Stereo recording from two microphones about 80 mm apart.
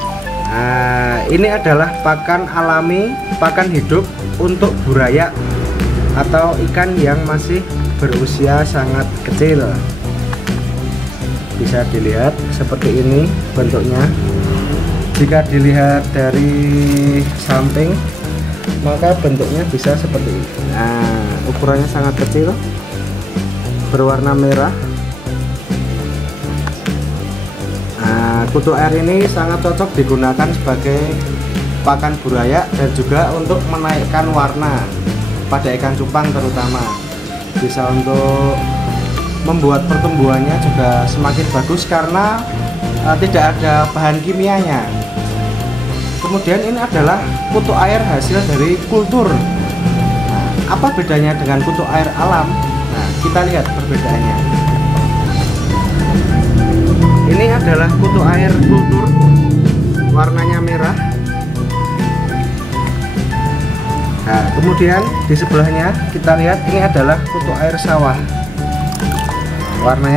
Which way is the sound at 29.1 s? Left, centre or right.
Centre.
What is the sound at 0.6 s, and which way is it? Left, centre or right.
Speech, centre.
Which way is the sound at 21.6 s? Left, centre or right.
Left.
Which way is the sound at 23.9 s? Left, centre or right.
Left.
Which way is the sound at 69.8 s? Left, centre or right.
Centre.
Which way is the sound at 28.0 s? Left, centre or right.
Left.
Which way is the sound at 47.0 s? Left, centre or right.
Centre.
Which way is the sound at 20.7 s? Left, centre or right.
Left.